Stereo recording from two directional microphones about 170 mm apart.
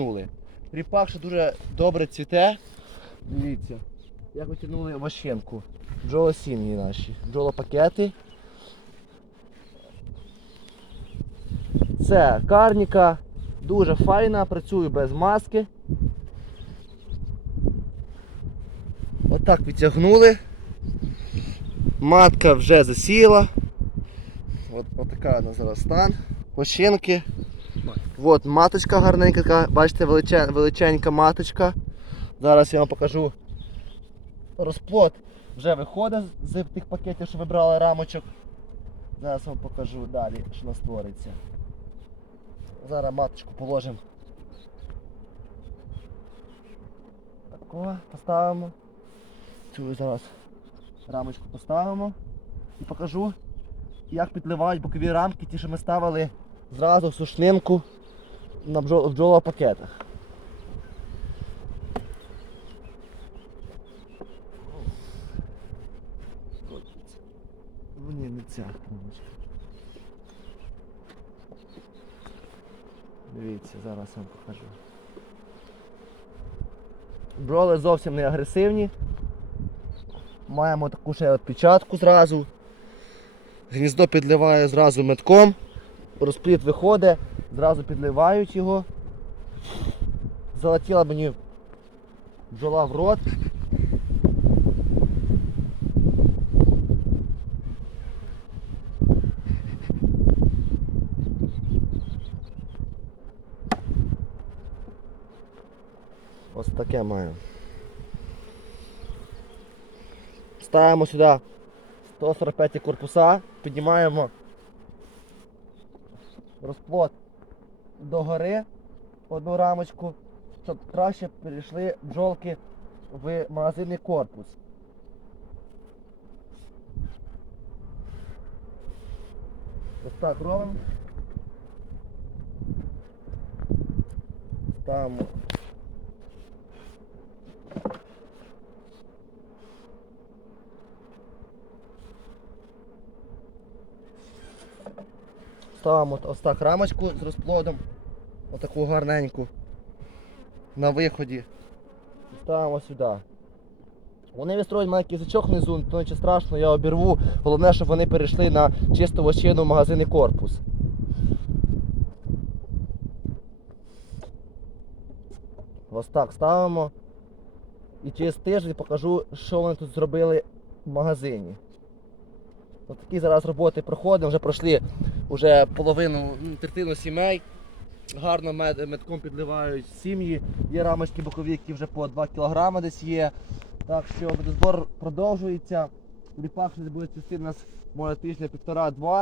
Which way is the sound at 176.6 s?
90° right.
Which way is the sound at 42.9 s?
60° right (ahead or behind).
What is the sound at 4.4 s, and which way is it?
Speech, 25° left (ahead or behind).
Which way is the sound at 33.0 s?
75° right (ahead or behind).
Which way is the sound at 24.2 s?
60° right (ahead or behind).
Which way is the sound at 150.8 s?
65° right (ahead or behind).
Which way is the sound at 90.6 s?
35° right (ahead or behind).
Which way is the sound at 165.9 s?
25° right (ahead or behind).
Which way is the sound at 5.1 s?
15° right (ahead or behind).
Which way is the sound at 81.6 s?
35° right (ahead or behind).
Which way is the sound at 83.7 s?
90° right.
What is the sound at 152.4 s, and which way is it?
Speech, 40° right (ahead or behind).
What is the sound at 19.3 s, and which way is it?
Speech, 90° right.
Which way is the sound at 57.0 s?
45° right (ahead or behind).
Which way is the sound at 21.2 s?
60° right (ahead or behind).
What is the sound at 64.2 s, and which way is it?
Bee, 30° right (ahead or behind).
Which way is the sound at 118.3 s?
25° right (ahead or behind).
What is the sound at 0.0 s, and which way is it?
Speech, 50° right (ahead or behind).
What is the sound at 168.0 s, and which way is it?
Speech, 35° right (ahead or behind).